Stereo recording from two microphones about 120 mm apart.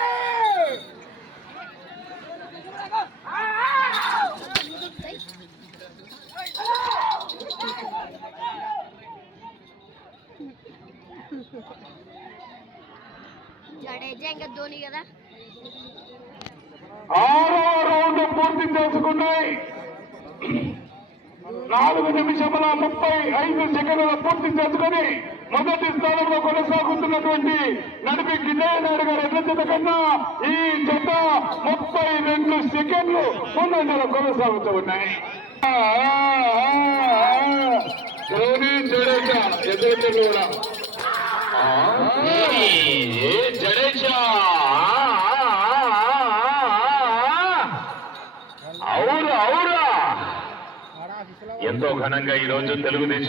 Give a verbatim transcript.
జడేజా ఇంకా ధోని కదా. ఆరో రౌండ్ పూర్తి చేసుకున్నాయి. నాలుగు నిమిషముల ముప్పై ఐదు సెకండ్ల పూర్తి చేసుకుని మొదటి స్థానంలో కొనసాగుతున్నటువంటి నడిపి గిజయ్ నాయుడు గారు ఎట్ల జత కన్నా ఈ జత ముప్పై రెండు సెకండ్లు ముందంజలో కొనసాగుతూ ఉన్నాయి. ధోని జడేజా ఎదురు కూడా జడేజా అవురా అవురా ఎంతో ఘనంగా ఈ రోజు తెలుగుదేశం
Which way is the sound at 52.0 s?
35° left (ahead or behind).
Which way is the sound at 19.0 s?
70° left (ahead or behind).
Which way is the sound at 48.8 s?
35° left (ahead or behind).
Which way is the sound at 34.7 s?
85° left.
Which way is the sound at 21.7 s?
75° left (ahead or behind).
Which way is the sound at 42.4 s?
90° left.